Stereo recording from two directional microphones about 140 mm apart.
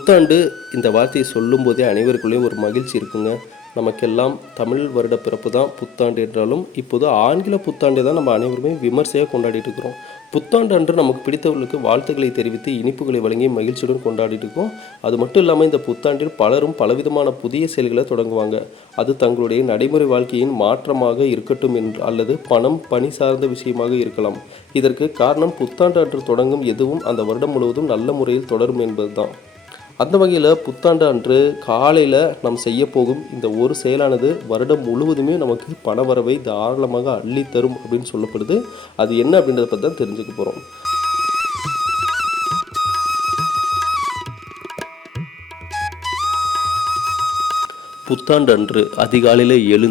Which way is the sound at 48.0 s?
60° left (ahead or behind).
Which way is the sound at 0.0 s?
75° left (ahead or behind).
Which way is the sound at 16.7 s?
40° left (ahead or behind).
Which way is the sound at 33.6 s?
30° left (ahead or behind).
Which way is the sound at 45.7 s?
Centre (ahead or behind).